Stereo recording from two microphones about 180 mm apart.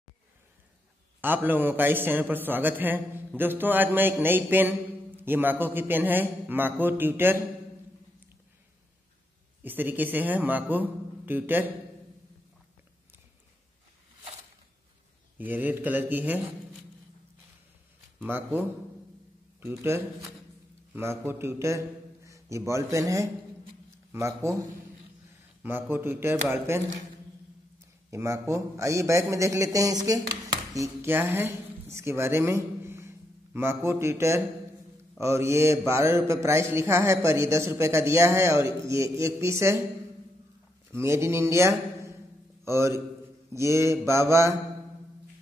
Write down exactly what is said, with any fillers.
आप लोगों का इस चैनल पर स्वागत है। दोस्तों आज मैं एक नई पेन, ये माको की पेन है, माको ट्यूटर, इस तरीके से है माको ट्यूटर। ये रेड कलर की है, माको ट्यूटर, माको ट्यूटर। ये बॉल पेन है, माको माको ट्यूटर बॉल पेन, ये माको। आइए बैक में देख लेते हैं इसके कि क्या है इसके बारे में। माको ट्यूटर, और ये बारह रुपये प्राइस लिखा है पर ये दस रुपये का दिया है, और ये एक पीस है, मेड इन इंडिया। और ये बाबा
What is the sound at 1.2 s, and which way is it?
A man's voice, 10° right (ahead or behind).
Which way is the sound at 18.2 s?
10° right (ahead or behind).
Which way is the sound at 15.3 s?
10° right (ahead or behind).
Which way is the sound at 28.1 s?
15° right (ahead or behind).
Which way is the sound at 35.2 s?
15° right (ahead or behind).